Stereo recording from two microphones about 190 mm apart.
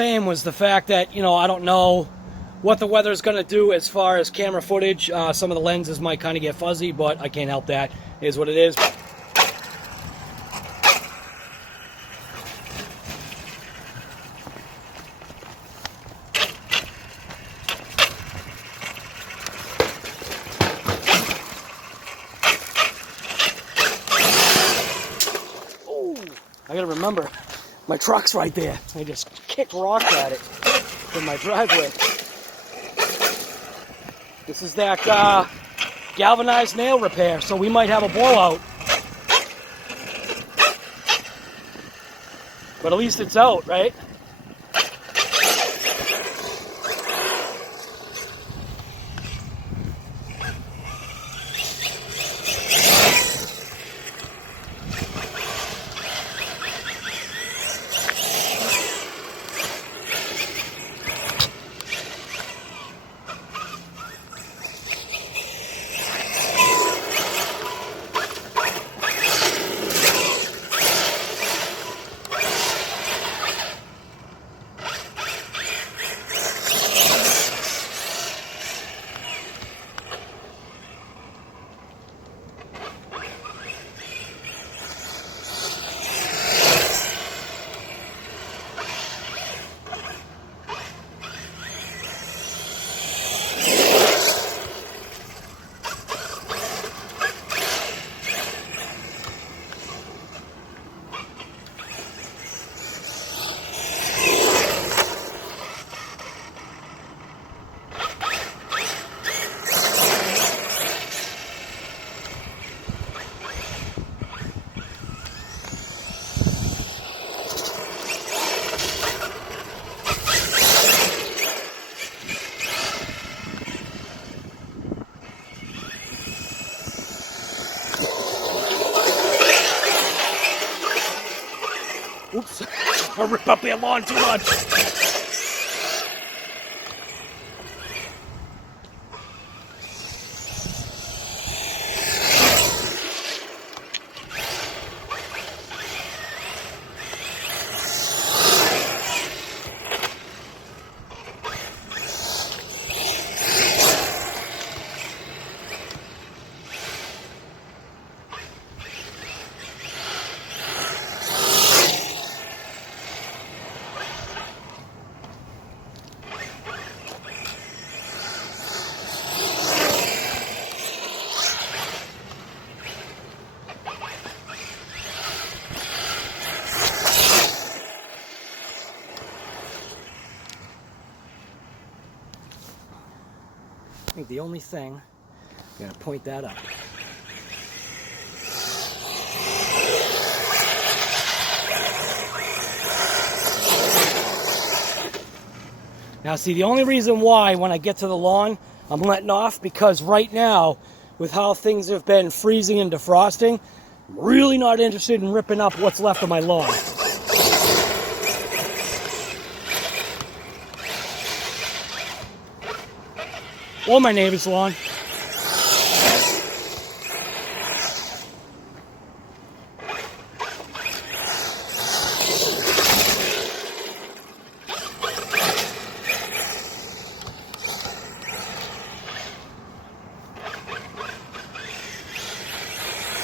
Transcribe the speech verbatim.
was the fact that, you know, I don't know what the weather's going to do as far as camera footage. Uh, some of the lenses might kind of get fuzzy, but I can't help that. It is what it is. I gotta remember, my truck's right there. I just kick rocks at it in my driveway. This is that uh, galvanized nail repair, so we might have a blowout. But at least it's out, right? Oops, I ripped up the lawn too much. I think the only thing, I'm going to point that up. Now see, the only reason why when I get to the lawn, I'm letting off, because right now, with how things have been freezing and defrosting, I'm really not interested in ripping up what's left of my lawn. Or my neighbor's lawn.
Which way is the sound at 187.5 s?
10° left (ahead or behind).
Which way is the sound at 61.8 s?
Centre (ahead or behind).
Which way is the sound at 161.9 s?
35° left (ahead or behind).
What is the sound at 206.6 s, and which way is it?
Mechanisms, 15° left (ahead or behind).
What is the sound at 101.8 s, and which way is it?
Mechanisms, 10° left (ahead or behind).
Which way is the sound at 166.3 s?
5° left (ahead or behind).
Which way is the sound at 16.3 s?
Centre (ahead or behind).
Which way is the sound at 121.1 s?
5° left (ahead or behind).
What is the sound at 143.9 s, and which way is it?
Tools, 10° right (ahead or behind).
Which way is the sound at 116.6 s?
25° left (ahead or behind).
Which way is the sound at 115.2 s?
20° left (ahead or behind).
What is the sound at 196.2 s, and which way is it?
A man's voice, centre (ahead or behind).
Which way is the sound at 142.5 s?
20° right (ahead or behind).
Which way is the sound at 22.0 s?
Centre (ahead or behind).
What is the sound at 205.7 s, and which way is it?
Speech, 10° left (ahead or behind).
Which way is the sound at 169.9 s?
50° right (ahead or behind).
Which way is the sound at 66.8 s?
10° left (ahead or behind).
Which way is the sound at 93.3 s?
30° right (ahead or behind).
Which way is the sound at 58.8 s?
Centre (ahead or behind).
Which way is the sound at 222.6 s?
15° left (ahead or behind).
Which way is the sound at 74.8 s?
Centre (ahead or behind).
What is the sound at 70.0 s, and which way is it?
Mechanisms, 5° left (ahead or behind).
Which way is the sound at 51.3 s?
30° left (ahead or behind).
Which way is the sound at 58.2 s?
35° right (ahead or behind).